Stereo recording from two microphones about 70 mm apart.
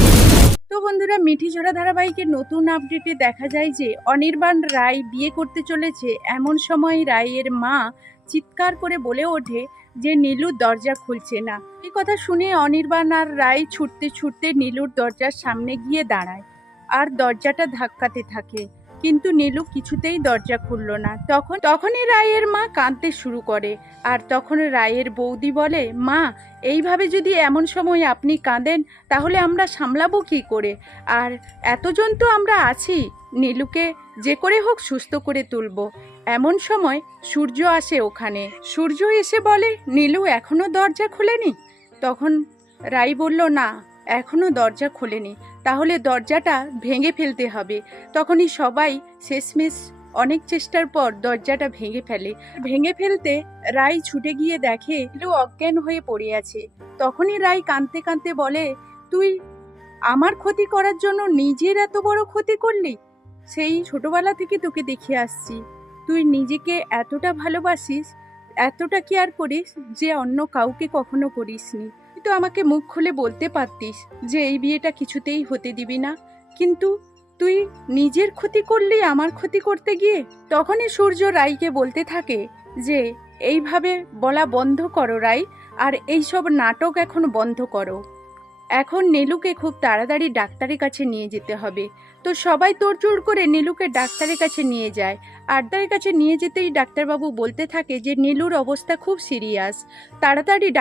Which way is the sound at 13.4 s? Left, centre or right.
Right.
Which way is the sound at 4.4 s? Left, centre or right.
Right.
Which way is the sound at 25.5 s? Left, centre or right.
Right.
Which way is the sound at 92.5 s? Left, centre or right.
Right.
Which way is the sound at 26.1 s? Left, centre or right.
Right.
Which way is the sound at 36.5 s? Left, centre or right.
Right.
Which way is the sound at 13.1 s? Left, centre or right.
Right.